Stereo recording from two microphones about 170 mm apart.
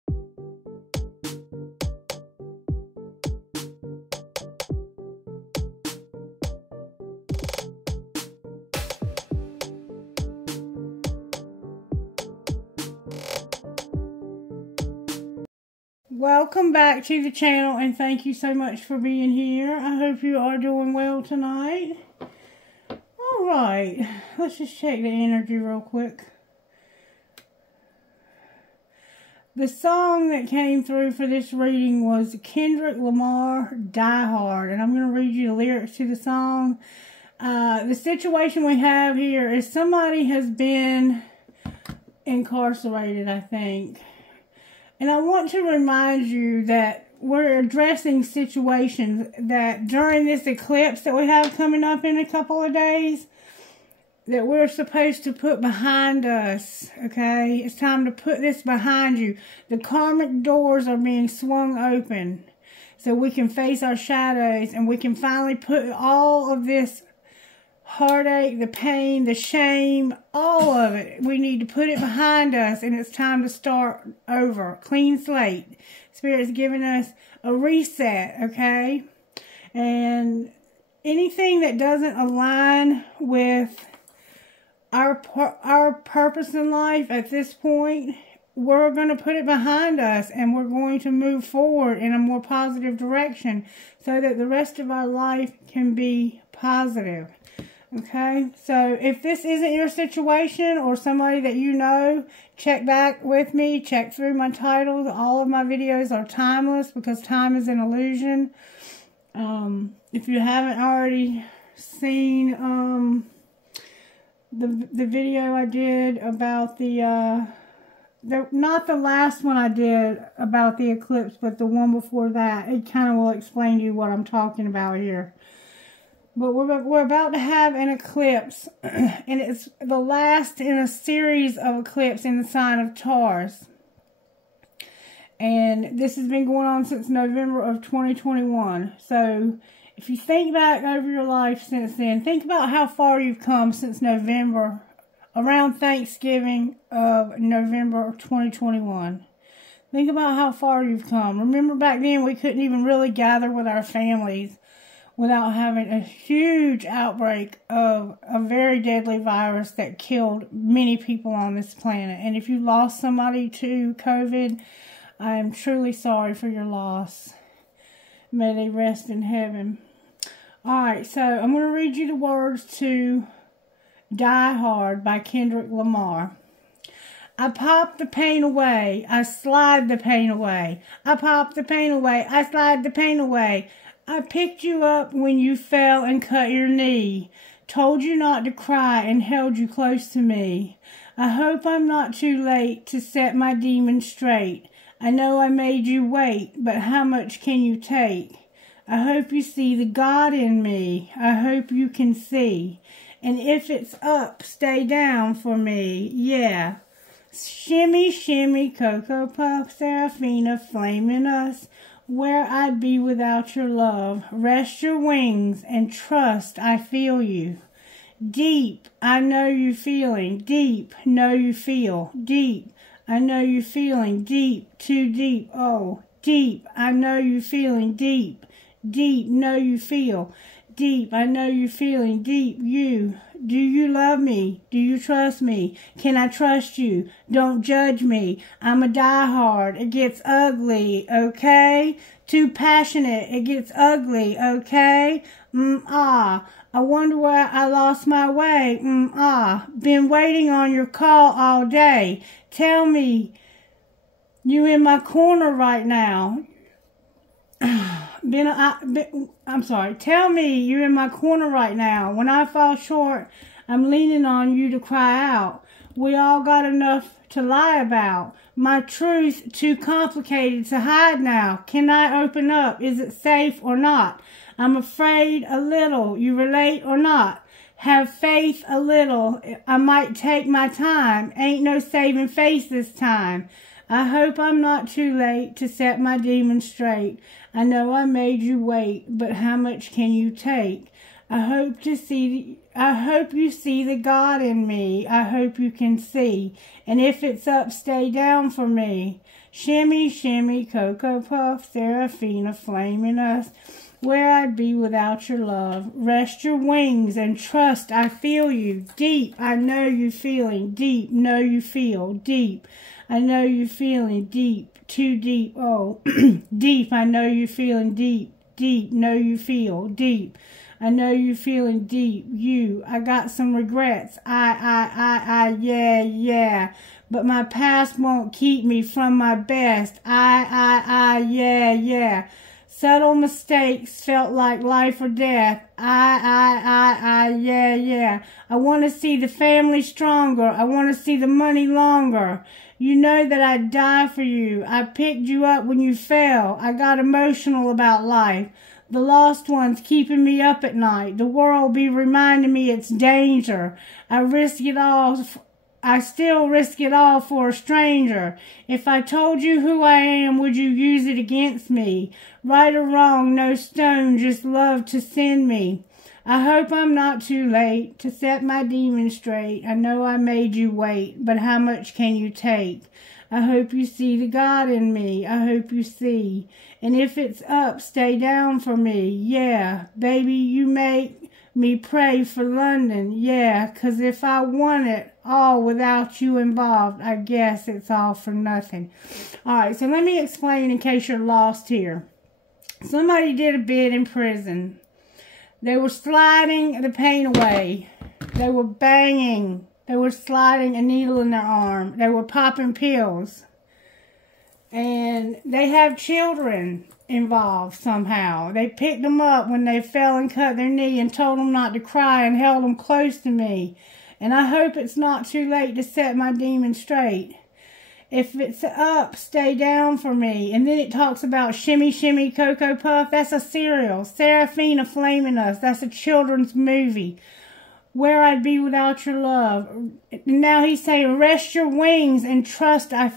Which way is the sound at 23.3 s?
50° left (ahead or behind).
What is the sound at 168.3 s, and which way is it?
Speech, 50° left (ahead or behind).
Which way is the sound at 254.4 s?
50° left (ahead or behind).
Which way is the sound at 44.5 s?
45° left (ahead or behind).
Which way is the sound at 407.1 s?
60° left (ahead or behind).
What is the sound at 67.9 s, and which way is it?
A woman's voice, 55° left (ahead or behind).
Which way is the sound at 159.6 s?
50° left (ahead or behind).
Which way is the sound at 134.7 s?
50° left (ahead or behind).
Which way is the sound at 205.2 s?
55° left (ahead or behind).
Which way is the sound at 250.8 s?
55° left (ahead or behind).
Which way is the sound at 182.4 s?
55° left (ahead or behind).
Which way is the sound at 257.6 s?
55° left (ahead or behind).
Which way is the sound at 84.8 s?
60° left (ahead or behind).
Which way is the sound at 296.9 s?
50° left (ahead or behind).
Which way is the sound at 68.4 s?
55° left (ahead or behind).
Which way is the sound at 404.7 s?
60° left (ahead or behind).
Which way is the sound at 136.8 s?
50° left (ahead or behind).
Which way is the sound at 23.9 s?
45° left (ahead or behind).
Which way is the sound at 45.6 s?
50° left (ahead or behind).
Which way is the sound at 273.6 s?
45° left (ahead or behind).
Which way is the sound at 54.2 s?
55° left (ahead or behind).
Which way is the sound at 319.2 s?
50° left (ahead or behind).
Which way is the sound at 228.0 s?
50° left (ahead or behind).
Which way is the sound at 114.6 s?
45° left (ahead or behind).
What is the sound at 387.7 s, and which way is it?
A woman's voice, 55° left (ahead or behind).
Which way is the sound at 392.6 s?
55° left (ahead or behind).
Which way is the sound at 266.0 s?
50° left (ahead or behind).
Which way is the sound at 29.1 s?
50° left (ahead or behind).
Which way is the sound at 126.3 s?
45° left (ahead or behind).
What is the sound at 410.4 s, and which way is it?
A woman's voice, 55° left (ahead or behind).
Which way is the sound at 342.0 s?
50° left (ahead or behind).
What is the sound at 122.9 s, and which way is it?
Speech, 45° left (ahead or behind).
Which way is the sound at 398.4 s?
55° left (ahead or behind).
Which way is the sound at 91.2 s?
55° left (ahead or behind).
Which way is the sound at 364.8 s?
50° left (ahead or behind).